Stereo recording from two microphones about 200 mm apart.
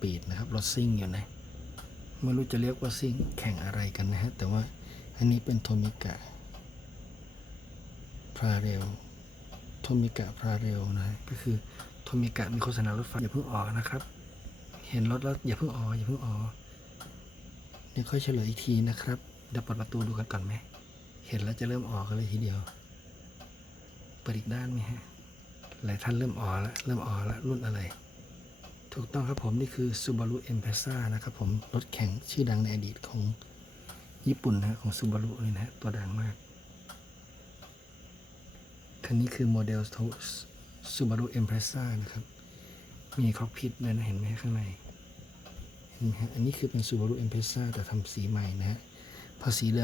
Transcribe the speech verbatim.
ปีดนะครับรถซิ่งอยู่นะไม่รู้จะเรียกว่าซิ่งแข่งอะไรกันนะฮะแต่ว่าอันนี้เป็นโทมิกะพราเรลโทมิกะพราเรลนะก็คือโทมิกะมีโฆษณารถไฟอย่าเพิ่งออกนะครับเห็นรถแล้วอย่าเพิ่งออกอย่าเพิ่งออกเดี๋ยวค่อยเฉลยอีกทีนะครับเดี๋ยวเปิดประตูดูกันก่อนไหมเห็นแล้วจะเริ่มออกกันเลยทีเดียวเปิดอีกด้านไหมฮะหลายท่านเริ่มออกแล้วเริ่มออกแล้วรุ่นอะไรถูกต้องครับผมนี่คือ Subaru Impreza นะครับผมรถแข่งชื่อดังในอดีตของญี่ปุ่นนะของ Subaru เลยนะตัวดังมากคันนี้คือโมเดล Subaru Impreza นะครับมีคอกพิทเลยนะเห็นไหมข้างในเห็นไหมฮะอันนี้คือเป็น Subaru Impreza แต่ทำสีใหม่นะฮะพอสีเดิม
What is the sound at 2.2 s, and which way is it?
Speech, 10° right (ahead or behind).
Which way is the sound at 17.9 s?
30° left (ahead or behind).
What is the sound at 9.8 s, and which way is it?
Speech, 30° left (ahead or behind).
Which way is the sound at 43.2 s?
Centre (ahead or behind).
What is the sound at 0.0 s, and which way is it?
Speech, 25° left (ahead or behind).